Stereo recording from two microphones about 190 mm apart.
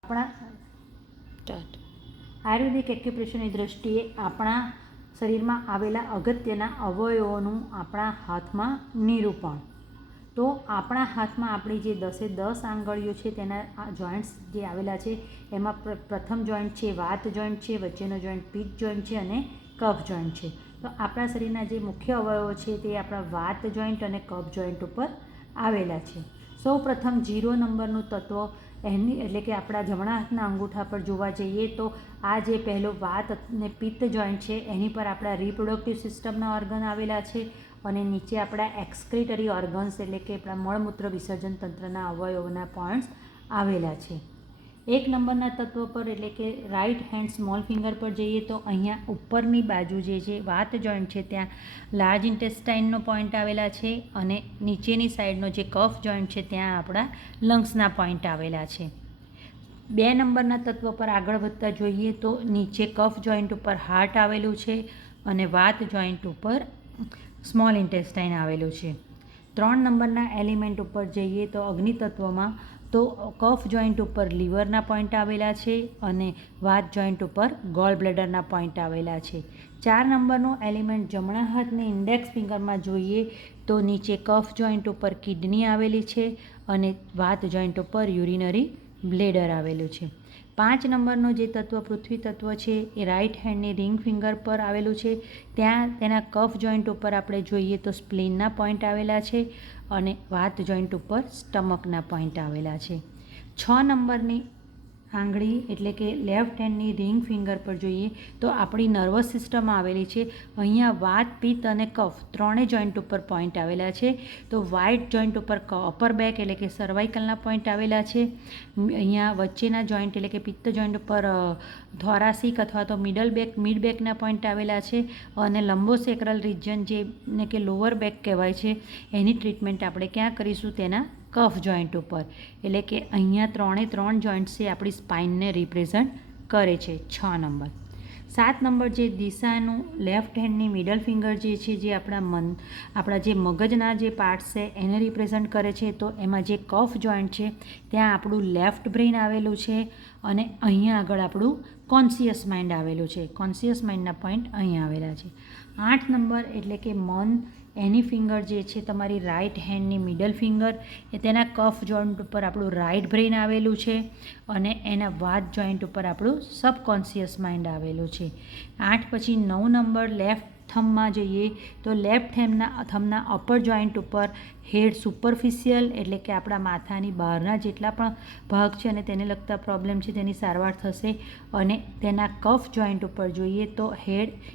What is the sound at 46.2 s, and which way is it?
A woman's voice, 25° right (ahead or behind).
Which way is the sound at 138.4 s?
55° right (ahead or behind).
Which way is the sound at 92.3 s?
50° right (ahead or behind).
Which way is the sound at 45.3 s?
35° right (ahead or behind).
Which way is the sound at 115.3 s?
50° right (ahead or behind).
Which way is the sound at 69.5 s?
50° right (ahead or behind).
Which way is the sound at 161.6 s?
45° right (ahead or behind).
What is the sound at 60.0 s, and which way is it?
A woman's voice, 45° right (ahead or behind).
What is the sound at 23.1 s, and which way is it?
A woman's voice, 15° right (ahead or behind).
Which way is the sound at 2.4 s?
20° right (ahead or behind).